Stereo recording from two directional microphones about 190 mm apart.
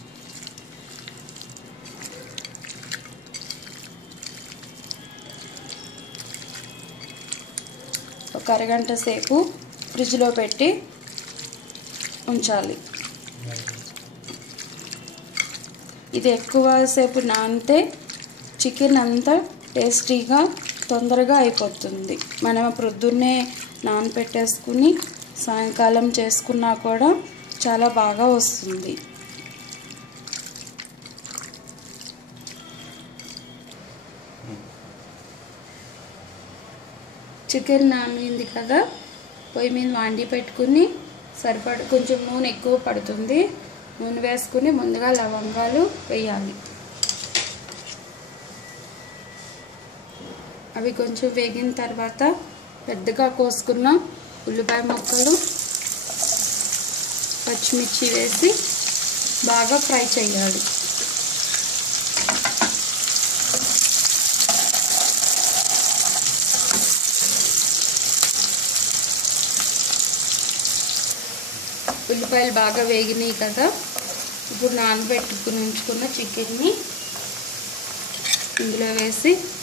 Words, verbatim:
ఒక అరగంట సేపు ఫ్రిడ్జ్లో పెట్టి ఉంచాలి. ఇది ఎక్కువసేపు నానితే చికెన్ అంతా టేస్టీగా తొందరగా అయిపోతుంది. మనం ప్రొద్దున్నే నానబెట్టేసుకుని సాయంకాలం చేసుకున్నా కూడా చాలా బాగా వస్తుంది. చికెన్ నానింది కదా, పొయ్యి మీద వండి పెట్టుకుని సరిపడ కొంచెం నూనె ఎక్కువ పడుతుంది. నూనె వేసుకుని ముందుగా లవంగాలు వేయాలి. అవి కొంచెం వేగిన తర్వాత పెద్దగా కోసుకున్న ఉల్లిపాయ ముక్కలు, పచ్చిమిర్చి వేసి బాగా ఫ్రై చేయాలి. ఉల్లిపాయలు బాగా వేగినాయి కదా, ఇప్పుడు నానబెట్టుకుని ఉంచుకున్న చికెన్ని ఇందులో వేసి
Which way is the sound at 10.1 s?
35° left (ahead or behind).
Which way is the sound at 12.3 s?
35° left (ahead or behind).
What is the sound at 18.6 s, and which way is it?
Speech, 35° left (ahead or behind).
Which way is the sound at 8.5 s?
35° left (ahead or behind).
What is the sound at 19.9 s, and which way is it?
Speech, 35° left (ahead or behind).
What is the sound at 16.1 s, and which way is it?
Speech, 35° left (ahead or behind).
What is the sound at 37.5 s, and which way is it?
A woman's voice, 55° left (ahead or behind).